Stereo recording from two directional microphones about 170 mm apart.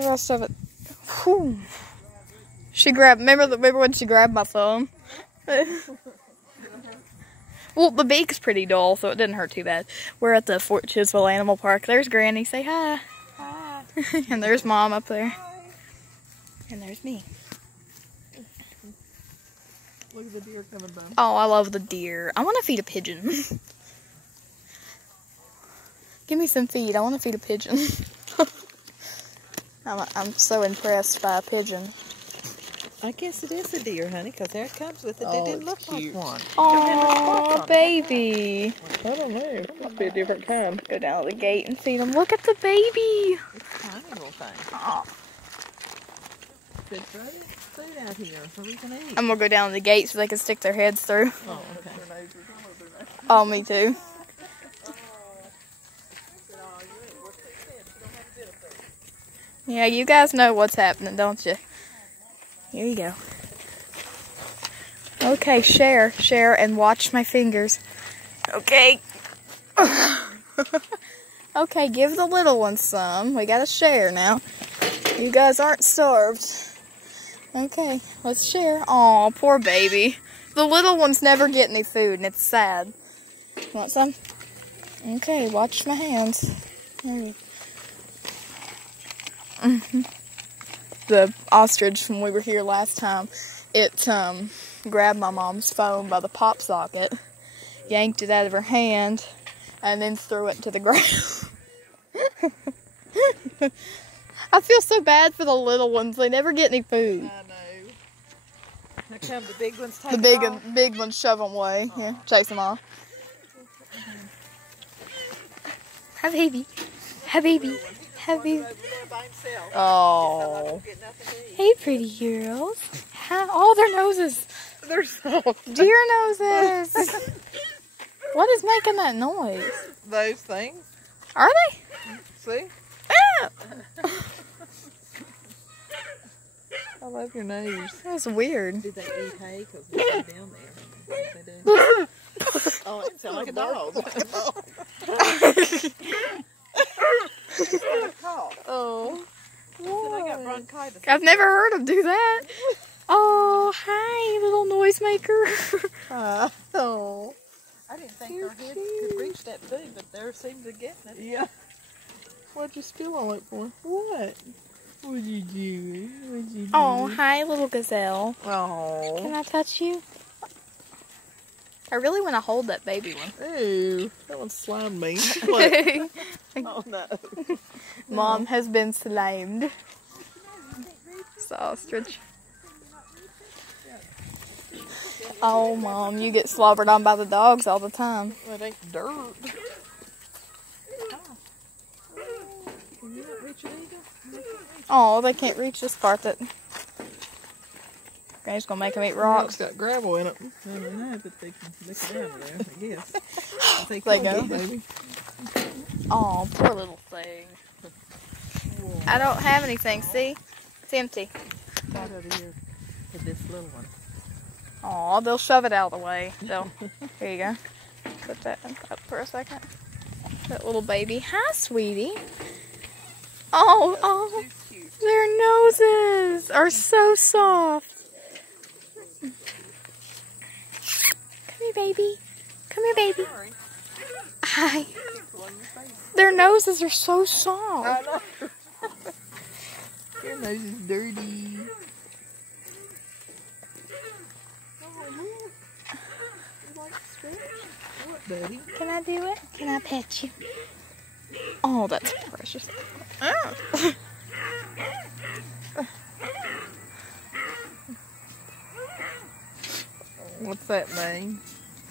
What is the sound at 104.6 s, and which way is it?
Speech, 50° right (ahead or behind).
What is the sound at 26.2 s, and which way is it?
Speech, 10° right (ahead or behind).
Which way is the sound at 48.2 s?
20° right (ahead or behind).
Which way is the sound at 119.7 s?
15° left (ahead or behind).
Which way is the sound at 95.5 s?
30° right (ahead or behind).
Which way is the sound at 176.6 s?
20° right (ahead or behind).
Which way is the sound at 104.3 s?
25° right (ahead or behind).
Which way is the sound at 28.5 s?
20° right (ahead or behind).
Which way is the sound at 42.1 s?
10° right (ahead or behind).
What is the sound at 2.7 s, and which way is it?
Speech, 10° right (ahead or behind).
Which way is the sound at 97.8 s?
40° right (ahead or behind).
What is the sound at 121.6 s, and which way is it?
Speech, centre (ahead or behind).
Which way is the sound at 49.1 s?
5° left (ahead or behind).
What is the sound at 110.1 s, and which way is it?
Speech, 15° right (ahead or behind).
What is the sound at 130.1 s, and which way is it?
Speech, centre (ahead or behind).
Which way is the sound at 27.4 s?
30° right (ahead or behind).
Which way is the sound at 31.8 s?
35° right (ahead or behind).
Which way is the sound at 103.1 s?
35° right (ahead or behind).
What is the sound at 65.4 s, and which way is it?
Speech, 10° right (ahead or behind).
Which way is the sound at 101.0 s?
25° right (ahead or behind).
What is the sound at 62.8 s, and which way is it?
Speech, 10° right (ahead or behind).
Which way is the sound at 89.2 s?
5° right (ahead or behind).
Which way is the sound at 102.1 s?
50° right (ahead or behind).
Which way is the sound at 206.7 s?
10° right (ahead or behind).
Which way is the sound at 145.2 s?
Centre (ahead or behind).